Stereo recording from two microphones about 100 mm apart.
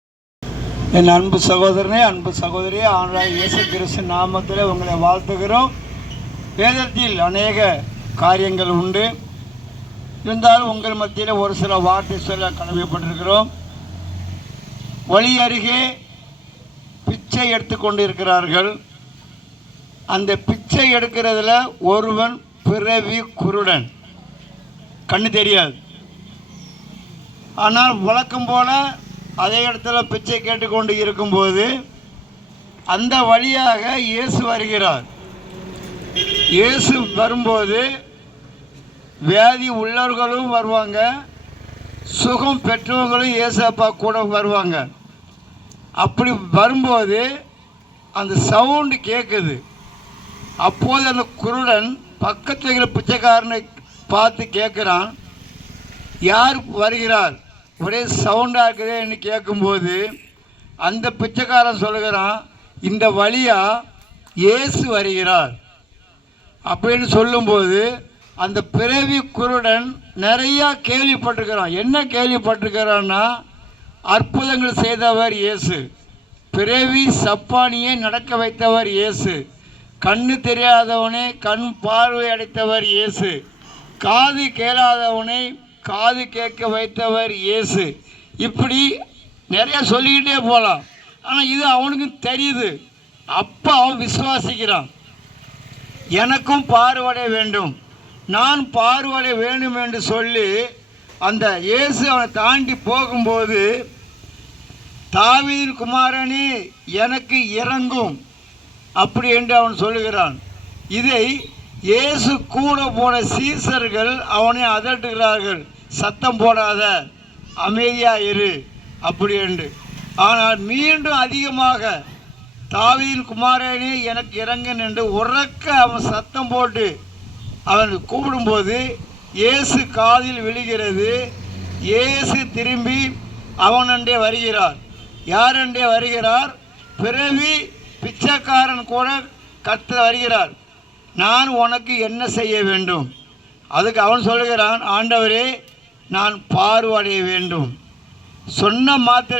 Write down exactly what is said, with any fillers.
என் அன்பு சகோதரனே, அன்பு சகோதரியே, ஆண்டவராகிய இயேசு கிறிஸ்து நாமத்தில் உங்களை வாழ்த்துகிறோம். வேதத்தில் அநேக காரியங்கள் உண்டு. இருந்தாலும் உங்கள் மத்தியில் ஒரு சில வார்த்தை சொல்ல கடமைப்பட்டிருக்கிறோம். வழி அருகே பிச்சை எடுத்து கொண்டு இருக்கிறார்கள். அந்த பிச்சை எடுக்கிறதுல ஒருவன் பிறவி குருடன், கண்ணு தெரியாது. ஆனால் வழக்கம் போல அதே இடத்துல பிச்சை கேட்டுக்கொண்டு இருக்கும்போது அந்த வழியாக இயேசு வருகிறார். இயேசு வரும்போது வியாதி உள்ளவர்களும் வருவாங்க, சுகம் பெற்றவங்களும் இயேசு அப்பா கூட வருவாங்க. அப்படி வரும்போது அந்த சவுண்டு கேட்குது. அப்போது அந்த குருடன் பக்கத்தில் இருக்கிற பிச்சைக்காரனை பார்த்து கேட்குறான், யார் வருகிறார், ஒரே சவுண்டாக இருக்குதுன்னு கேட்கும்போது அந்த பிச்சைக்காரன் சொல்லுகிறான், இந்த வழியாக இயேசு வருகிறார் அப்படின்னு சொல்லும்போது அந்த பிறவி குருடன் நிறையா கேள்விப்பட்டிருக்கிறான். என்ன கேள்விப்பட்டிருக்கிறான்னா, அற்புதங்கள் செய்தவர் இயேசு, பிறவி சப்பானியை நடக்க வைத்தவர் இயேசு, கண்ணு தெரியாதவனை கண் பார்வை அடைத்தவர் இயேசு, காது கேளாதவனை காது கேட்க வைத்தவர் இயேசு. இப்படி நிறையா சொல்லிக்கிட்டே போகலாம். ஆனால் இது அவனுக்கு தெரியுது. அப்போ அவன் விசுவாசிக்கிறான், எனக்கும் பார்வடை வேண்டும், நான் பார்வடை வேண்டும் என்று சொல்லி அந்த இயேசு அவனை தாண்டி போகும்போது, தாவீதின் குமாரனே எனக்கு இறங்கும் அப்படி என்று அவன் சொல்லுகிறான். இதை இயேசு கூட போன சீசர்கள் அவனை அதட்டுகிறார்கள், சத்தம் போடாத, அமைதியாக இரு அப்படி என்று. ஆனால் மீண்டும் அதிகமாக தாவீதின் குமாரனே எனக்கு இறங்கன் என்று உறக்க அவன் சத்தம் போட்டு அவன் கூப்பிடும்போது இயேசு காதில் விழுகிறது. இயேசு திரும்பி அவனண்டே வருகிறார். யாரண்டே வருகிறார்? பிறவி பிச்சைக்காரன் கூட கர்த்தர் வருகிறார். நான் உனக்கு என்ன செய்ய வேண்டும்? அதுக்கு அவன் சொல்லுகிறான், ஆண்டவரே நான் பார்வடைய வேண்டும். சொன்ன மாத்திரை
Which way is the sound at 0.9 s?
25° right (ahead or behind).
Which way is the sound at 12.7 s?
20° right (ahead or behind).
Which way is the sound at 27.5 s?
20° right (ahead or behind).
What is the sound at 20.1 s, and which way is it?
Speech, 15° right (ahead or behind).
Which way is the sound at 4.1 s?
20° right (ahead or behind).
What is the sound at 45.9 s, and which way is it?
A man's voice, 10° right (ahead or behind).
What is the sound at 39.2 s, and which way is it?
A man's voice, 10° right (ahead or behind).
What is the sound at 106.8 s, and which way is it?
A man's voice, 5° left (ahead or behind).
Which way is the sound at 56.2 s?
15° right (ahead or behind).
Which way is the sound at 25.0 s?
10° right (ahead or behind).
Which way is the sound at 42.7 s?
10° right (ahead or behind).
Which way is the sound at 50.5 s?
10° right (ahead or behind).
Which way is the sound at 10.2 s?
10° right (ahead or behind).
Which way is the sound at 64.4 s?
15° right (ahead or behind).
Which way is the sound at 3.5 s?
45° left (ahead or behind).